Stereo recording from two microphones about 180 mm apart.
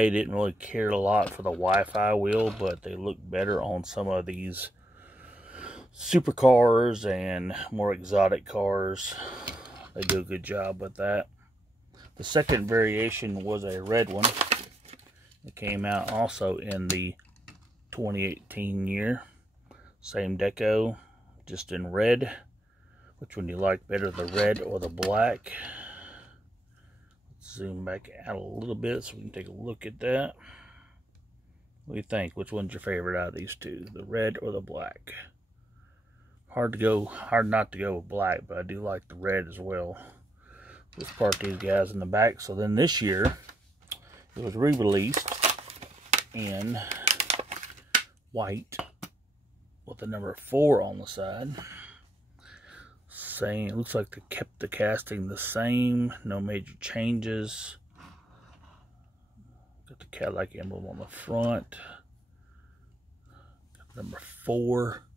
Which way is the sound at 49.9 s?
10° right (ahead or behind).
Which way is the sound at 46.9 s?
40° right (ahead or behind).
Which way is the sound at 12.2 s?
25° right (ahead or behind).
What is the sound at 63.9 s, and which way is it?
Speech, 5° right (ahead or behind).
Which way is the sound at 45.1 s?
35° right (ahead or behind).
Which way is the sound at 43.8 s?
15° right (ahead or behind).